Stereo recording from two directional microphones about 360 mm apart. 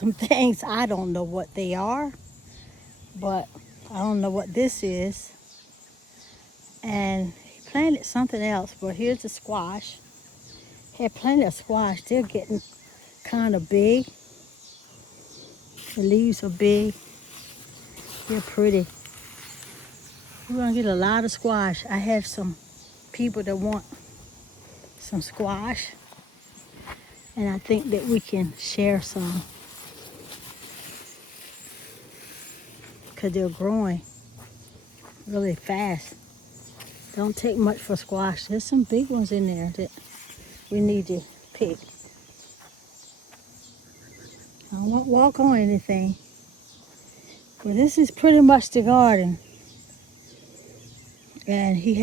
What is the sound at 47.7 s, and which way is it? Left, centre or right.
Speech, centre.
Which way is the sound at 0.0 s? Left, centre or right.
Centre.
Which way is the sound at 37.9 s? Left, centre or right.
Centre.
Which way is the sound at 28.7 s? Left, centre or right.
Centre.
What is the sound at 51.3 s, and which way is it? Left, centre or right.
Speech, right.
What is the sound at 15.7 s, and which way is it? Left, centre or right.
Snake, centre.